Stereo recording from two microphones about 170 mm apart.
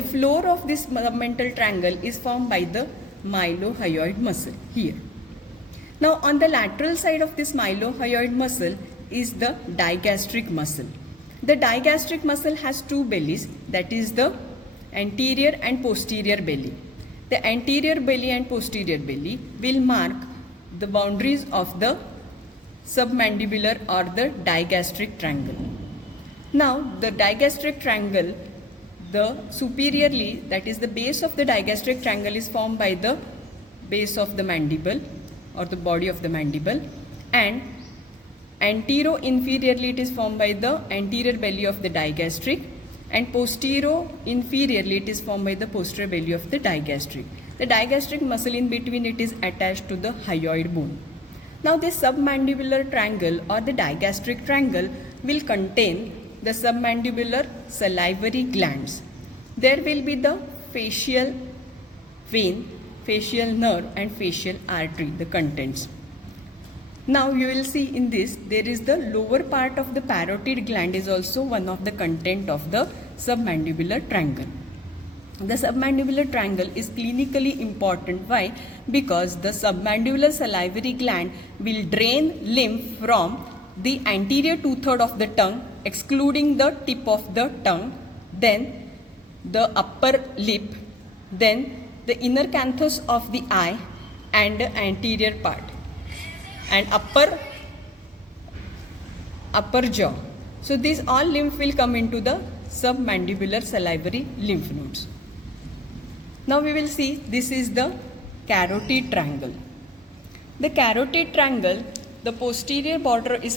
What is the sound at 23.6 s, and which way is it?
A woman's voice, 45° left (ahead or behind).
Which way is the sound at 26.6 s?
45° left (ahead or behind).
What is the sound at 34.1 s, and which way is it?
A woman's voice, 45° left (ahead or behind).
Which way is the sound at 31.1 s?
50° left (ahead or behind).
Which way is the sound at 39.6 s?
45° left (ahead or behind).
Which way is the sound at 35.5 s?
40° left (ahead or behind).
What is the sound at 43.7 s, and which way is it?
A woman's voice, 45° left (ahead or behind).